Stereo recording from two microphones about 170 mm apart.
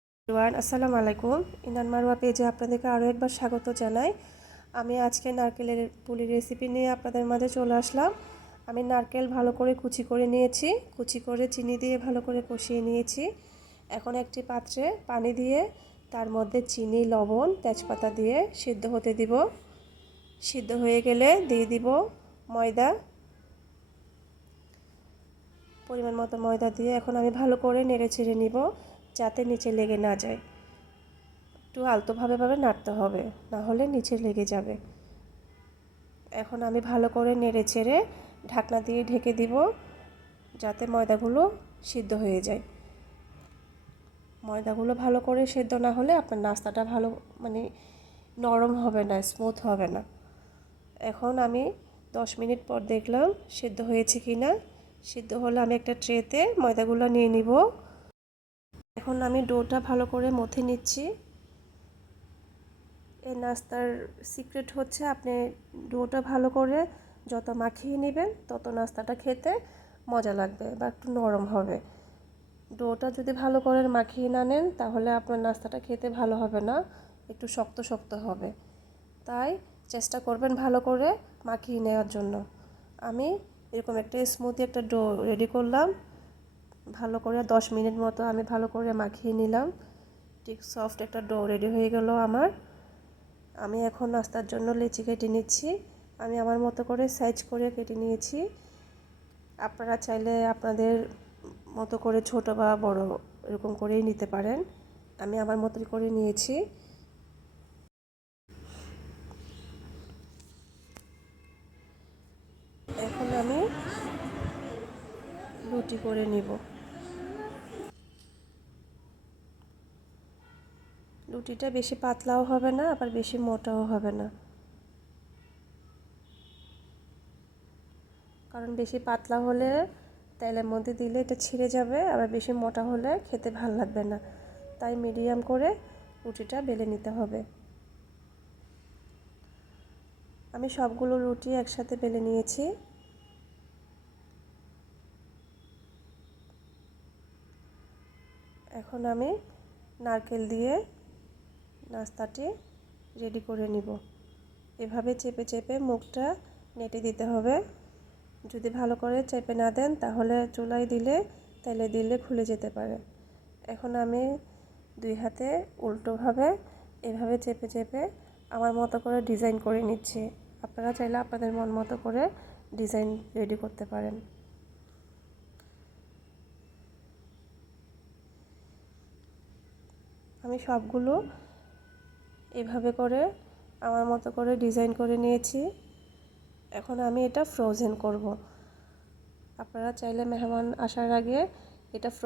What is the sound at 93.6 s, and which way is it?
A woman's voice, 20° right (ahead or behind).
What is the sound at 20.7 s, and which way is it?
Speech, 20° right (ahead or behind).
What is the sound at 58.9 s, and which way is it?
A woman's voice, 15° right (ahead or behind).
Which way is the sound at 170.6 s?
5° right (ahead or behind).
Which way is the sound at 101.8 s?
20° right (ahead or behind).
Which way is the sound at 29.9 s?
25° right (ahead or behind).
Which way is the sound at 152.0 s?
20° right (ahead or behind).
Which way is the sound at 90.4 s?
20° right (ahead or behind).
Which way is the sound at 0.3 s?
25° right (ahead or behind).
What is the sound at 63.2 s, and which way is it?
A woman's voice, 15° right (ahead or behind).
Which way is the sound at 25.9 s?
20° right (ahead or behind).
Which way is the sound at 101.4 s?
Centre (ahead or behind).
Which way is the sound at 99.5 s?
20° right (ahead or behind).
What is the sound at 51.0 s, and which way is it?
A woman's voice, 25° right (ahead or behind).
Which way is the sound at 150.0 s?
15° right (ahead or behind).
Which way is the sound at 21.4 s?
20° right (ahead or behind).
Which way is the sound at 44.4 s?
35° right (ahead or behind).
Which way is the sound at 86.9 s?
20° right (ahead or behind).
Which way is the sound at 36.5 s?
25° right (ahead or behind).